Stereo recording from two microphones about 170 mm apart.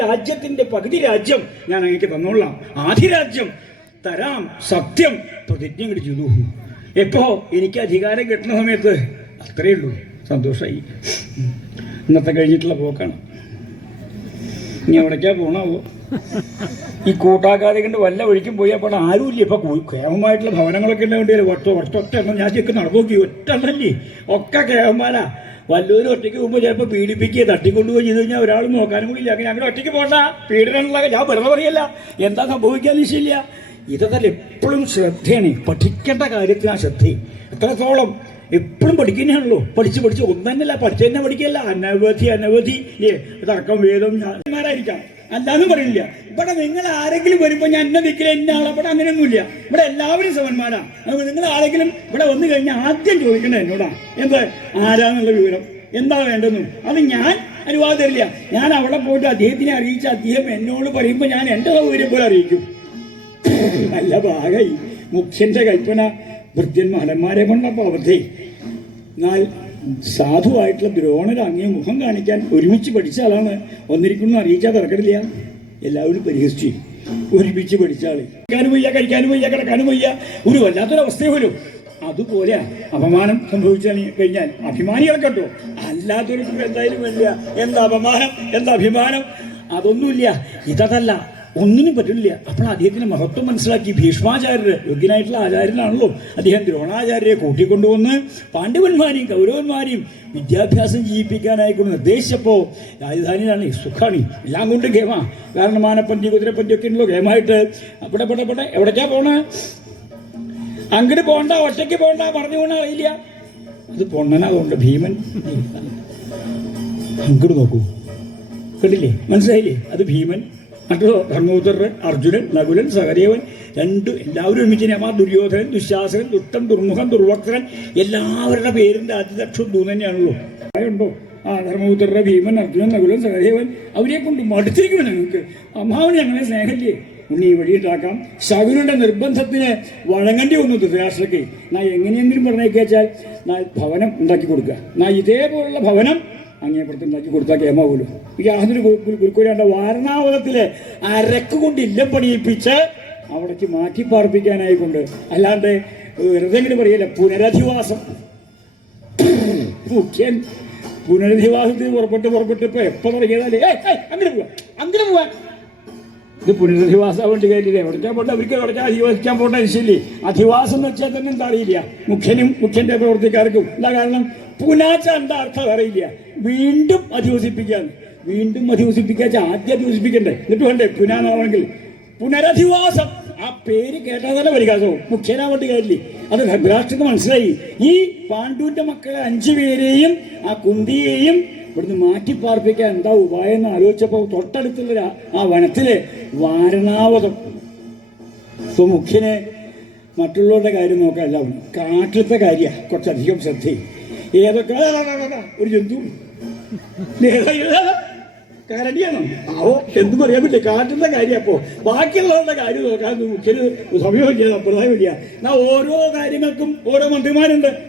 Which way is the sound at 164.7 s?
35° left (ahead or behind).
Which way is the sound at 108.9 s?
50° left (ahead or behind).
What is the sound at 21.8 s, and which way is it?
Speech, 50° left (ahead or behind).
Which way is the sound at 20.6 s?
50° left (ahead or behind).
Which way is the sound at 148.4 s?
50° left (ahead or behind).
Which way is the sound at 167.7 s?
15° left (ahead or behind).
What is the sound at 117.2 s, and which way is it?
A man's voice, 50° left (ahead or behind).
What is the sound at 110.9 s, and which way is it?
A man's voice, 50° left (ahead or behind).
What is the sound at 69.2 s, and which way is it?
Speech, 50° left (ahead or behind).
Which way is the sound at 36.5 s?
30° left (ahead or behind).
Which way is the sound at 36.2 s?
10° left (ahead or behind).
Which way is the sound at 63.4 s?
50° left (ahead or behind).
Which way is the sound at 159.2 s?
50° left (ahead or behind).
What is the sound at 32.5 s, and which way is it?
Speech, 45° right (ahead or behind).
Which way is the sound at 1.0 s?
60° left (ahead or behind).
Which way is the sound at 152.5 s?
45° left (ahead or behind).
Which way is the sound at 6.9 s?
55° left (ahead or behind).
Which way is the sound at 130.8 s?
45° left (ahead or behind).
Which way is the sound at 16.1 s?
15° left (ahead or behind).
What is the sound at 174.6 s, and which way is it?
A man's voice, 50° left (ahead or behind).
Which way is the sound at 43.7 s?
55° left (ahead or behind).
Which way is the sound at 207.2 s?
45° left (ahead or behind).